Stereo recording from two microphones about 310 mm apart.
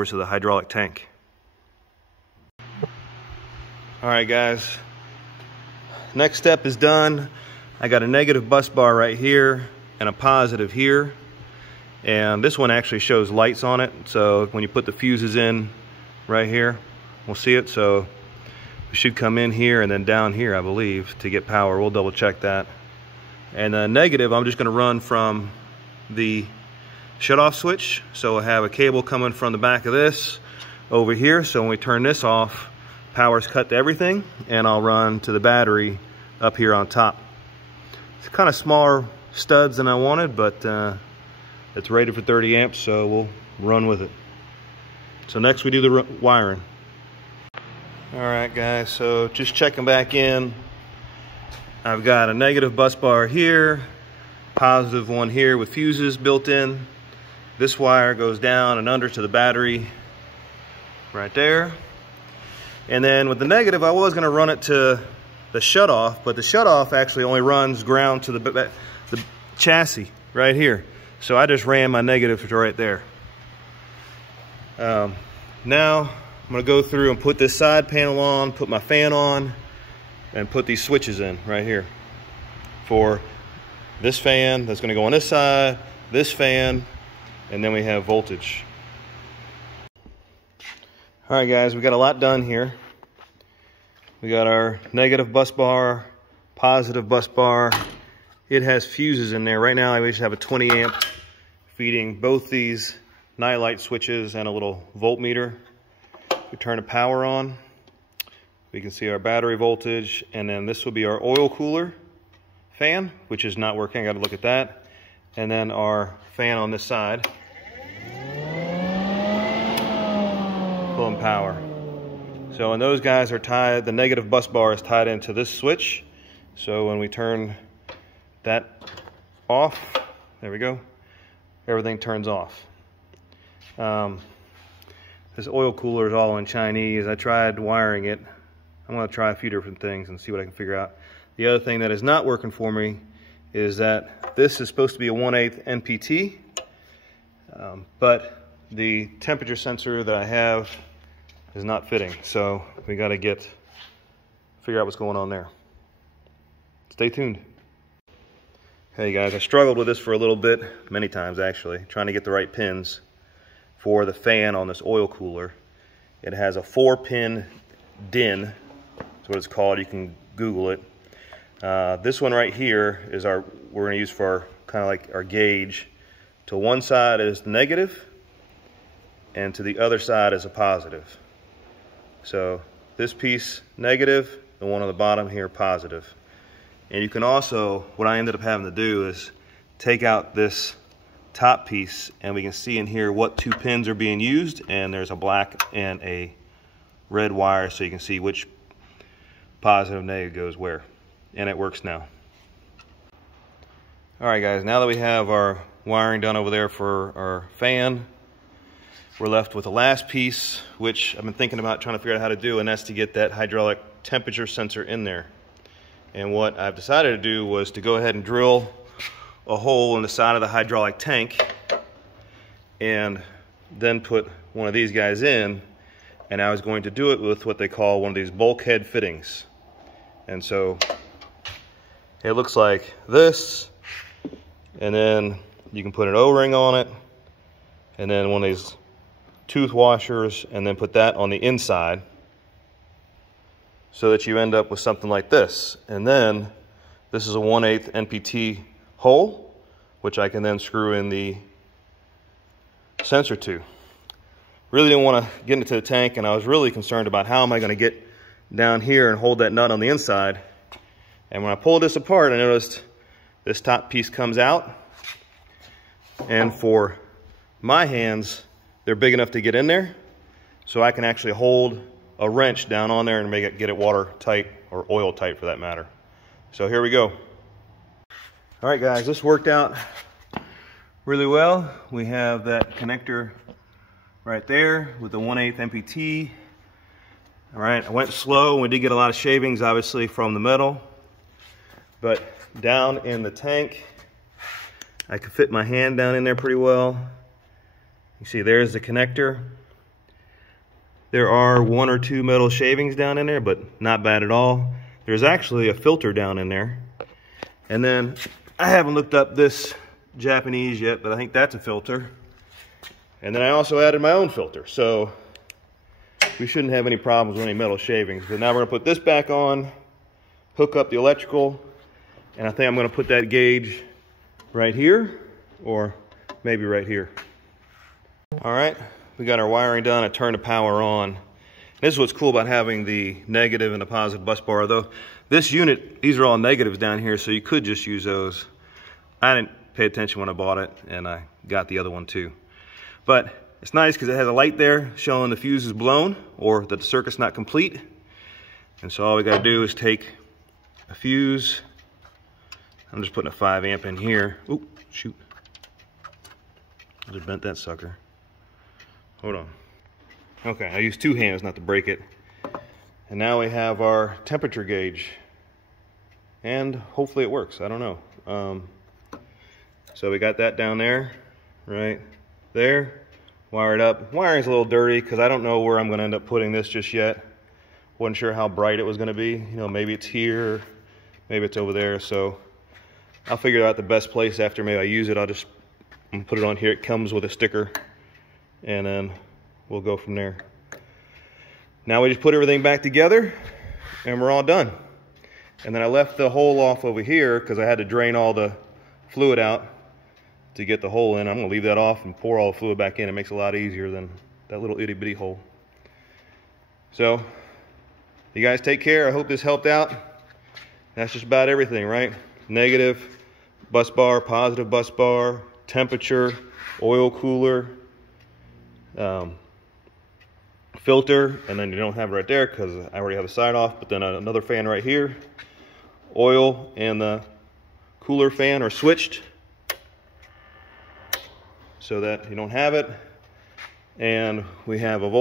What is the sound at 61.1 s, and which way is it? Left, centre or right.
Speech, centre.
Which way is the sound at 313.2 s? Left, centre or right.
Centre.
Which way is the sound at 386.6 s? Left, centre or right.
Centre.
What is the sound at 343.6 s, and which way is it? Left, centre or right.
Speech, centre.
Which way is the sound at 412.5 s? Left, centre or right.
Centre.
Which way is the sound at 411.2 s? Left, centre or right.
Centre.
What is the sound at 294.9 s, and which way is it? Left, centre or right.
Speech, centre.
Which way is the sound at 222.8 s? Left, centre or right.
Centre.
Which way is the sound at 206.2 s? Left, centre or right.
Centre.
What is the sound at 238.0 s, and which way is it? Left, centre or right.
Speech, centre.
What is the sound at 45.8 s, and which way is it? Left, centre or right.
Speech, left.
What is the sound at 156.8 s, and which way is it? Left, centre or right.
Speech, centre.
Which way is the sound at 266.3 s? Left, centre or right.
Centre.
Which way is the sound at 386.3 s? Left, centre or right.
Centre.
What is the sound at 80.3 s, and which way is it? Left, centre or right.
Speech, centre.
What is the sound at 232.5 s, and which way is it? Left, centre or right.
Speech, centre.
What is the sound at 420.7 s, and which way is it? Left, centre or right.
Speech, centre.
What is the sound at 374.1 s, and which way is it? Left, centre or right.
Speech, centre.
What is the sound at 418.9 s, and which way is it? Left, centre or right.
Speech, centre.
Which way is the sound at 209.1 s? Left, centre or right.
Centre.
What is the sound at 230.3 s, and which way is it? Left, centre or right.
Speech, centre.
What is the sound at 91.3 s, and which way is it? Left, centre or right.
Speech, centre.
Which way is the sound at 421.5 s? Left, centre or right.
Centre.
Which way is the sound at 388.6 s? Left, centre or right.
Centre.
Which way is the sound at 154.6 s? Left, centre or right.
Centre.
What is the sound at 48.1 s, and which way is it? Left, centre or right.
Speech, centre.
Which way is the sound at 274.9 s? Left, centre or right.
Centre.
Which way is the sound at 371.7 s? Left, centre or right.
Left.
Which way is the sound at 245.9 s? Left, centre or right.
Centre.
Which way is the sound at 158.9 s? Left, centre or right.
Centre.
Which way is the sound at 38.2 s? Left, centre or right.
Centre.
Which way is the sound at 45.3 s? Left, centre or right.
Centre.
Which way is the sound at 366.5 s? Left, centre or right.
Centre.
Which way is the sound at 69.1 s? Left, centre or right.
Centre.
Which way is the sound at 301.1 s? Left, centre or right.
Centre.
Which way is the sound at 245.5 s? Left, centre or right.
Centre.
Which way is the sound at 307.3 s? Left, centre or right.
Centre.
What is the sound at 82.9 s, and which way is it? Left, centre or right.
Speech, centre.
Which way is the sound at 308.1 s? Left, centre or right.
Centre.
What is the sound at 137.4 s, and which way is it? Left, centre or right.
A man's voice, centre.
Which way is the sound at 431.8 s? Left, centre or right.
Centre.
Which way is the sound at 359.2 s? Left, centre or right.
Centre.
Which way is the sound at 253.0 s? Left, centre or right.
Centre.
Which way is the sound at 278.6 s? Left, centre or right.
Centre.